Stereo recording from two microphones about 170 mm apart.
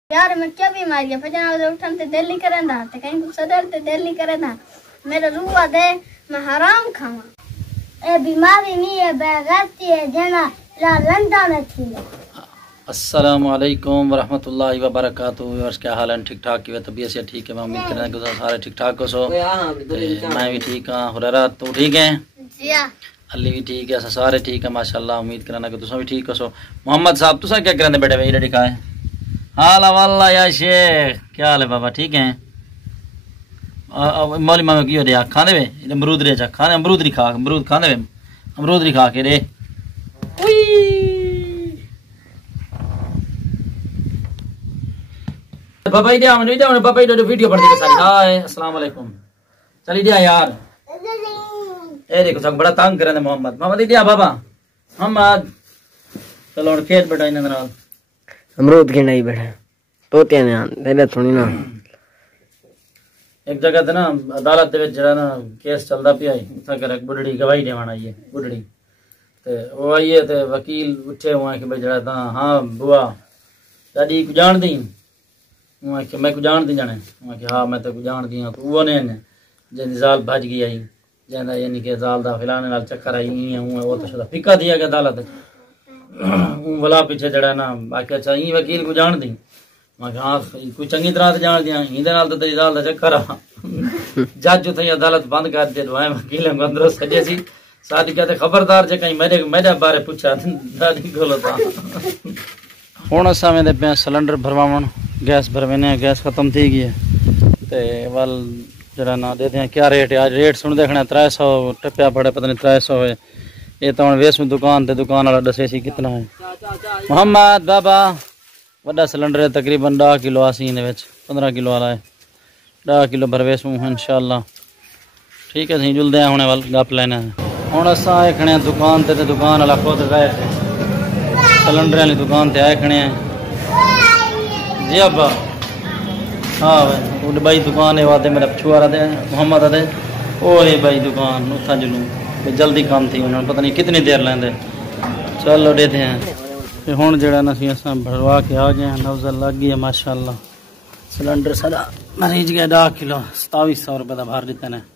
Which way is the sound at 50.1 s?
30° left (ahead or behind).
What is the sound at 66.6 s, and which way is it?
A man's voice, 25° left (ahead or behind).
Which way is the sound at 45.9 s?
20° left (ahead or behind).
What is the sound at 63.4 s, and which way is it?
Speech, 15° left (ahead or behind).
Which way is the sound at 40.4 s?
10° right (ahead or behind).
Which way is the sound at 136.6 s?
5° right (ahead or behind).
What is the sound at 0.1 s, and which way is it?
A child's voice, 15° left (ahead or behind).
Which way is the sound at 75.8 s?
15° left (ahead or behind).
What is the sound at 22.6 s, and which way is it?
A child's voice, 25° left (ahead or behind).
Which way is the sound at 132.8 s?
5° right (ahead or behind).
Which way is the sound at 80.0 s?
10° left (ahead or behind).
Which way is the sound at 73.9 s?
25° left (ahead or behind).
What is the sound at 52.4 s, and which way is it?
Speech, 20° left (ahead or behind).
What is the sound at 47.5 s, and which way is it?
Speech, 10° left (ahead or behind).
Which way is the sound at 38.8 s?
10° right (ahead or behind).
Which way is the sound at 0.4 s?
5° left (ahead or behind).